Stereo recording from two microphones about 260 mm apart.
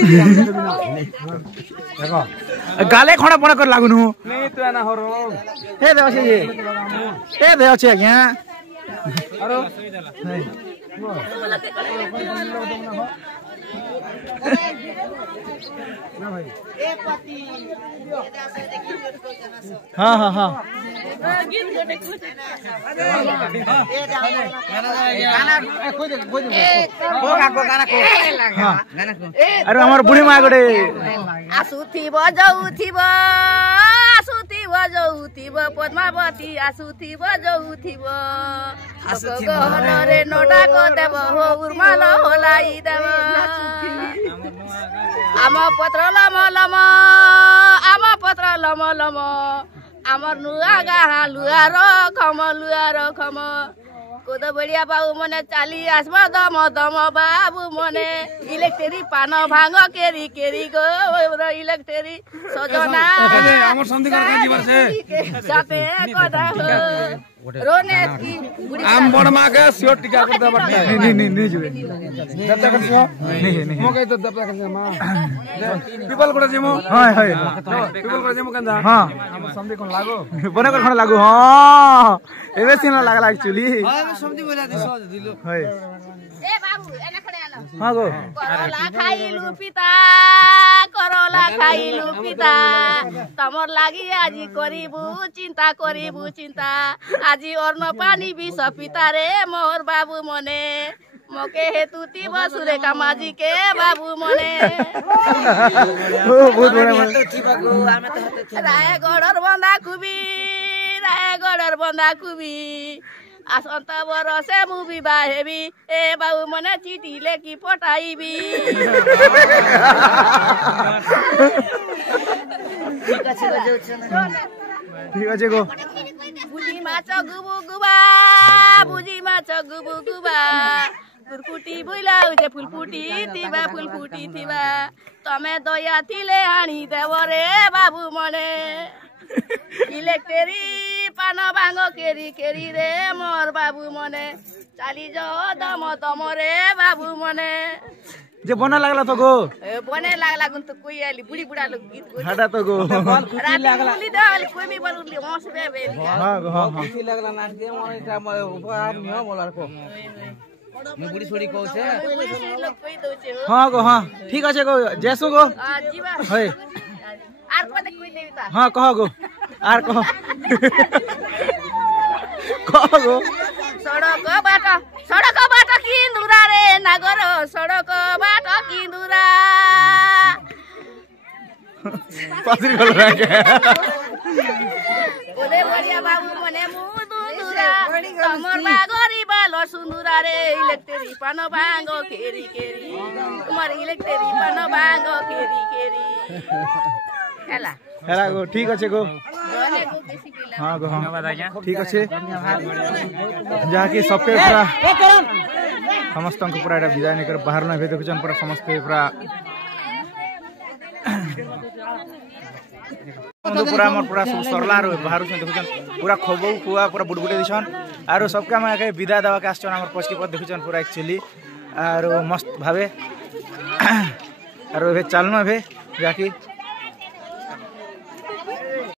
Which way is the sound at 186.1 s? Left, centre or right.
Centre.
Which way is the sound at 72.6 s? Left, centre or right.
Left.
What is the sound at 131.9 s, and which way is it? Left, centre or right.
Speech, centre.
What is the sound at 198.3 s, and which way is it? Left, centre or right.
Speech, centre.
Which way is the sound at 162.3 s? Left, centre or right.
Right.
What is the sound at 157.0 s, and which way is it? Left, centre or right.
A man's voice, centre.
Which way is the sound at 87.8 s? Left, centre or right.
Centre.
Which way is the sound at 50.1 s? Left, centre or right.
Centre.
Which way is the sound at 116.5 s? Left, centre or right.
Centre.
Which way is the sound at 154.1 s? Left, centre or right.
Centre.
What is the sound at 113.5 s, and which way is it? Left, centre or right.
Speech, centre.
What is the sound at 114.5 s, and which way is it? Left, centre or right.
Female singing, centre.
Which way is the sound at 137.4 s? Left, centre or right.
Centre.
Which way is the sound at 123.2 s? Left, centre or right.
Left.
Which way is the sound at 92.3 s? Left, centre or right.
Centre.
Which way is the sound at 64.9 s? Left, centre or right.
Centre.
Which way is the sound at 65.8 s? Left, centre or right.
Centre.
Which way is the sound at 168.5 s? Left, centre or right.
Centre.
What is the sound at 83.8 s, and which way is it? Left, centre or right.
Speech, left.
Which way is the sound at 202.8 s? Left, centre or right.
Right.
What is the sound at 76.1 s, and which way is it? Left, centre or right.
Speech, centre.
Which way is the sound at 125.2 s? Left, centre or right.
Centre.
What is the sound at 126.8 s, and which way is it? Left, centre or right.
Speech, centre.